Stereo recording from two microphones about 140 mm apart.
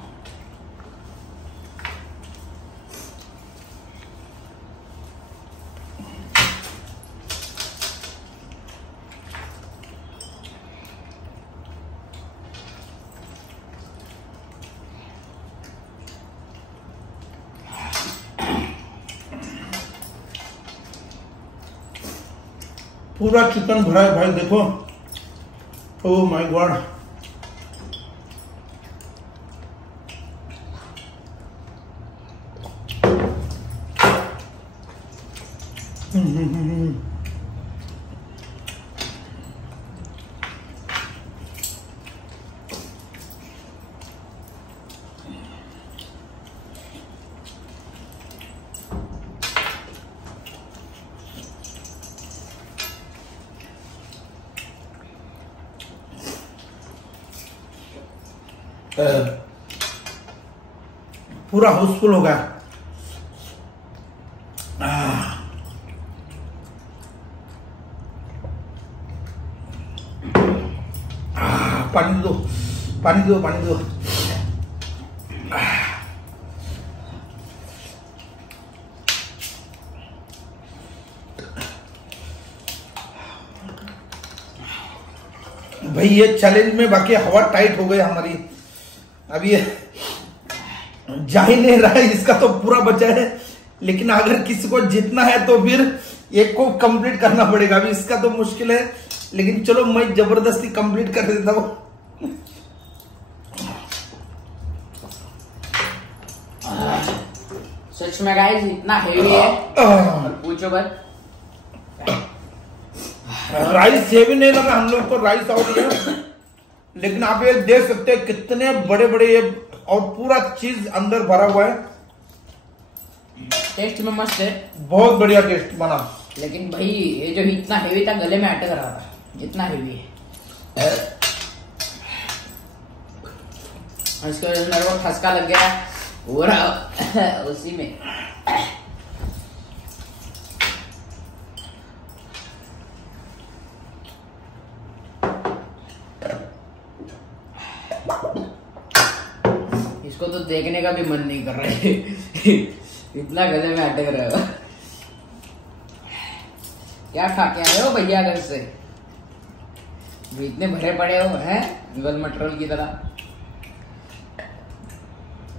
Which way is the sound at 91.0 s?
5° left (ahead or behind).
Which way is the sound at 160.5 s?
25° left (ahead or behind).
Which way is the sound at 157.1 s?
25° left (ahead or behind).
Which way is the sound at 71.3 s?
Centre (ahead or behind).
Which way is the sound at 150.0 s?
20° left (ahead or behind).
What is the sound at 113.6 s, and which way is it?
A man's voice, 5° left (ahead or behind).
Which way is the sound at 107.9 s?
30° left (ahead or behind).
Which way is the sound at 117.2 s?
Centre (ahead or behind).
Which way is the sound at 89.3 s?
Centre (ahead or behind).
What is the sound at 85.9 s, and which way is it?
A man's voice, 5° left (ahead or behind).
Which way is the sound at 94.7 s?
5° left (ahead or behind).